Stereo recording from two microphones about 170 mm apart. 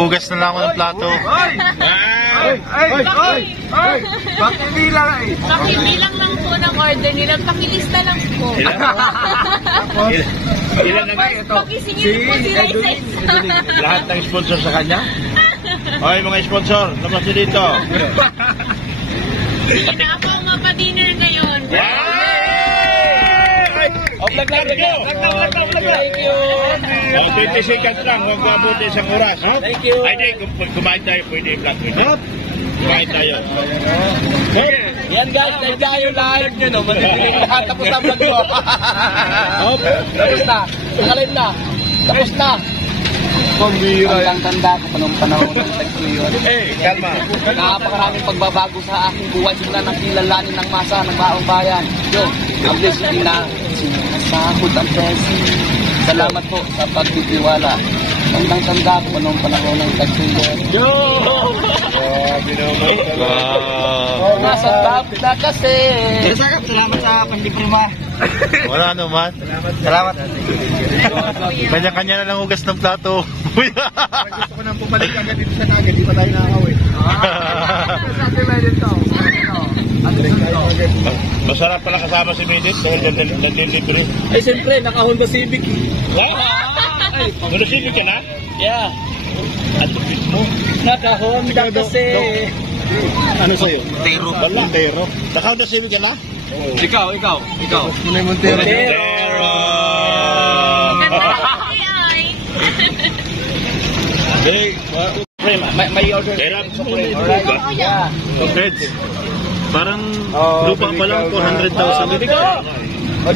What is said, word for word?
Hugas na lang ako ng plato. Ay! Ay! Ay! Ay! Pakibilang ay! Pakibilang lang po ng order nila. Pakilista lang po. Ilan? Ilan na kayo ito? Pakisingin po sila isa-isa. Lahat ng sponsor sa kanya? Ay, mga sponsor, labas nyo dito. Sige na ako, mapa-dinner ngayon. Thank you. twenty seconds lang, huwag mabuti isang oras. Thank you. Ay, di, kumain tayo, pwede i-vlog mo. Kumain tayo. Yan guys, thank you live nyo, no? Tapos na vlog mo. Tapos na. Nakalin na. Tapos na. Pambira. Ang tanda ko panong panahon ng tagpuyon. Eh, kalma. Napakaraming pagbabago sa aking buwan. Simula ng kilalanin ng masa ng maong bayan. Yo, ang blessing na sinasahod ang blessing. Salamat po sa pagtitiwala. Ang tanda ko panong panahon ng tagpuyon. Yo! Wow! Nasa top na kasi. Salamat sa pandiprima. Wala naman. Salamat. Kanya-kanya na lang hugas ng plato. Gusto ko nang pumalik agad dito sa Nugget. Di pa tayo nakakawin. Masarap pala kasama si Medit. Nag-delivery. Ay, siyempre, naka-Honda Civic. Honda Civic ka na? Yeah. At tupit mo? Naka-Honda kasi. Ano sa'yo? Montero. Wala. Montero. Naka-Honda Civic ka na? Oh. Ikaw, ikaw, ikaw. Montero. Montero. Hey, may, may order. Supreme. Alright. Yeah. Congrats. Parang lupa pa lang four hundred thousand.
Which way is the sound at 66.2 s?
55° left (ahead or behind).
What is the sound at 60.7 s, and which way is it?
Speech, 25° left (ahead or behind).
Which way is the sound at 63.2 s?
5° left (ahead or behind).